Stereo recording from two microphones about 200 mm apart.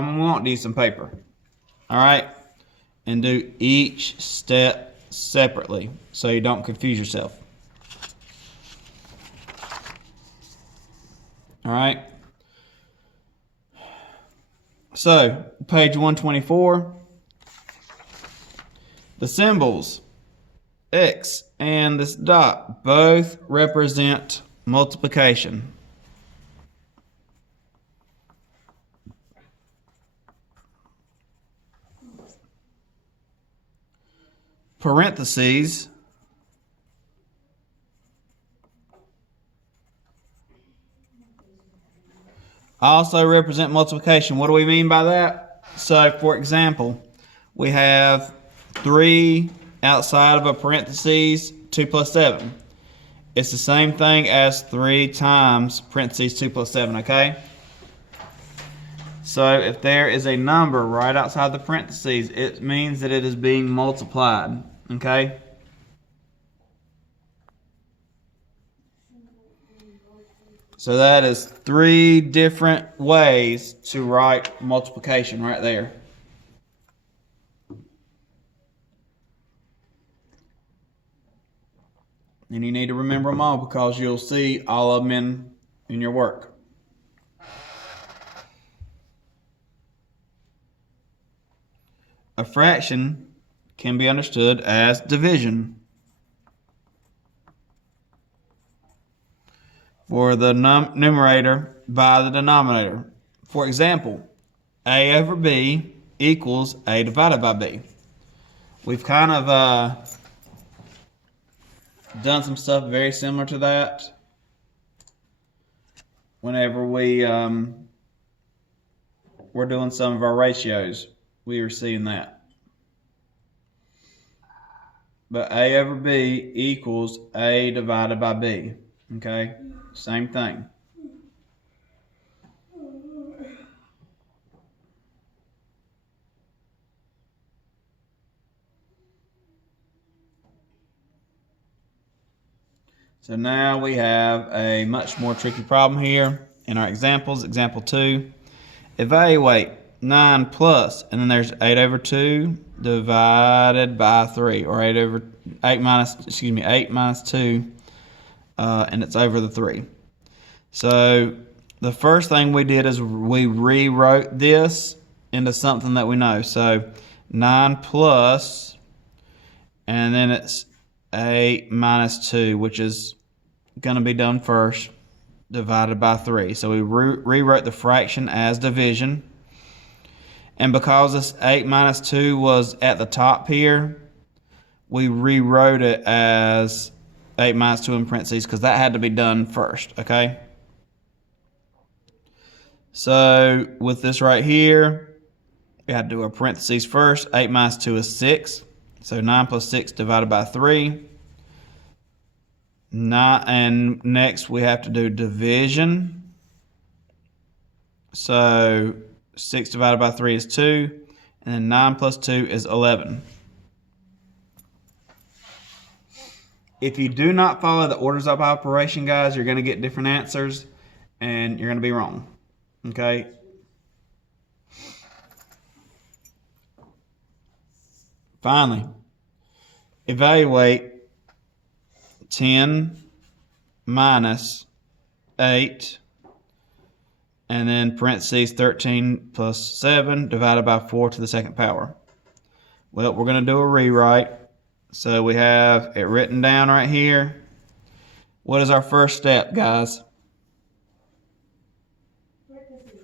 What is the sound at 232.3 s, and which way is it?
Speech, 30° right (ahead or behind).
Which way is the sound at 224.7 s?
20° right (ahead or behind).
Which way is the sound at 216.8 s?
15° right (ahead or behind).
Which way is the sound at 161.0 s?
30° right (ahead or behind).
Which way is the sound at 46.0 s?
35° right (ahead or behind).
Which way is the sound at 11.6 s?
25° right (ahead or behind).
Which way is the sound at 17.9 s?
20° left (ahead or behind).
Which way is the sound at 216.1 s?
15° right (ahead or behind).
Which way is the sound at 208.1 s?
30° right (ahead or behind).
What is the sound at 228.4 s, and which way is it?
A man's voice, 25° right (ahead or behind).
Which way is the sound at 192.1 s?
35° right (ahead or behind).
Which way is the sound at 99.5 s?
45° right (ahead or behind).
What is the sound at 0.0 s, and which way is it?
Speech, 10° right (ahead or behind).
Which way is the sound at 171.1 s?
30° right (ahead or behind).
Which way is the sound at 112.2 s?
30° right (ahead or behind).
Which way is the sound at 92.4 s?
35° right (ahead or behind).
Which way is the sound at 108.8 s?
15° right (ahead or behind).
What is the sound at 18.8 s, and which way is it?
Speech, 25° right (ahead or behind).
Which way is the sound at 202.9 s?
30° right (ahead or behind).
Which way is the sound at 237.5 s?
30° right (ahead or behind).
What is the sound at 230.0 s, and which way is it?
Speech, 30° right (ahead or behind).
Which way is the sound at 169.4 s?
35° right (ahead or behind).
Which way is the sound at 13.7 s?
30° right (ahead or behind).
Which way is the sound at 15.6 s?
25° right (ahead or behind).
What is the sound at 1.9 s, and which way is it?
Speech, 30° right (ahead or behind).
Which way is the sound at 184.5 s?
30° right (ahead or behind).